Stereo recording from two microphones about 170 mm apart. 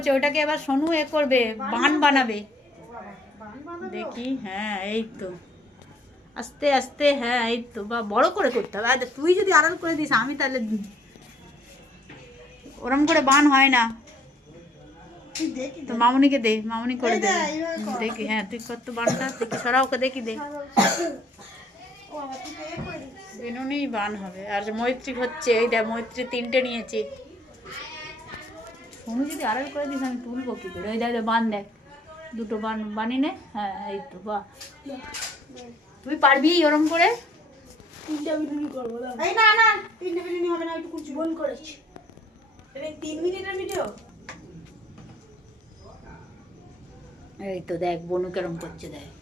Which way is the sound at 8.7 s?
15° right (ahead or behind).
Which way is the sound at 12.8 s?
15° right (ahead or behind).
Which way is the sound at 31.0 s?
Centre (ahead or behind).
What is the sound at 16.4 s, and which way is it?
A woman's voice, 10° right (ahead or behind).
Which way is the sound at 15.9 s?
15° right (ahead or behind).